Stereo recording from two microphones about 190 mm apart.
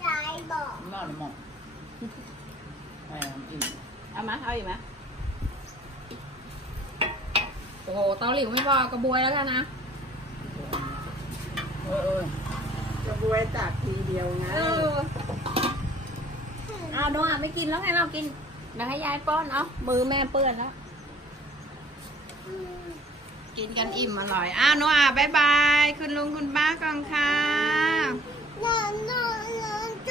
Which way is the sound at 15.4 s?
30° right (ahead or behind).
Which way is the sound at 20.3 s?
35° right (ahead or behind).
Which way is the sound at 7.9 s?
25° right (ahead or behind).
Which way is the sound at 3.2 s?
10° right (ahead or behind).